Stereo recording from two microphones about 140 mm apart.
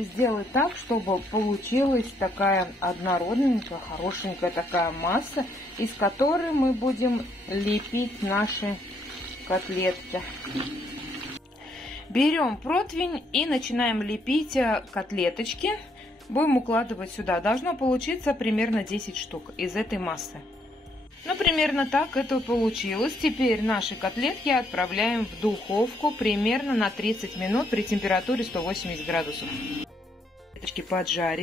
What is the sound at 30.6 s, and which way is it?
Speech, centre (ahead or behind).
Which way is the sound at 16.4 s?
10° left (ahead or behind).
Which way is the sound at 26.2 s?
Centre (ahead or behind).